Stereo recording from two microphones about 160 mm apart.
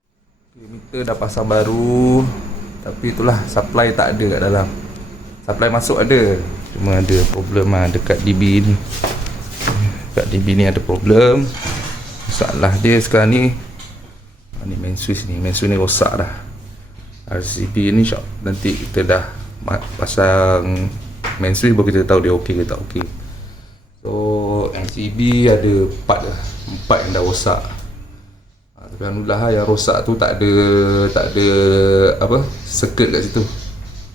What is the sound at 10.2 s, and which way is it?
Speech, centre (ahead or behind).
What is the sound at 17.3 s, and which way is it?
Speech, 10° left (ahead or behind).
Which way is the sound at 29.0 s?
25° left (ahead or behind).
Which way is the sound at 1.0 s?
20° left (ahead or behind).